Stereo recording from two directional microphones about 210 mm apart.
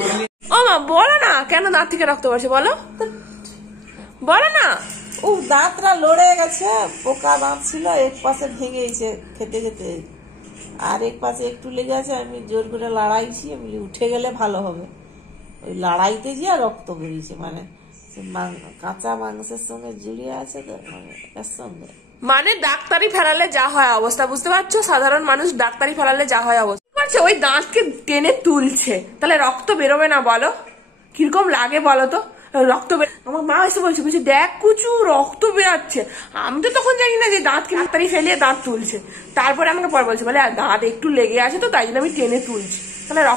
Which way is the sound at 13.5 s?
25° right (ahead or behind).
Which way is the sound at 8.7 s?
30° right (ahead or behind).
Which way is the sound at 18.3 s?
25° right (ahead or behind).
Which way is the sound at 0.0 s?
10° right (ahead or behind).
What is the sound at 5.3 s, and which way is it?
A woman's voice, 30° right (ahead or behind).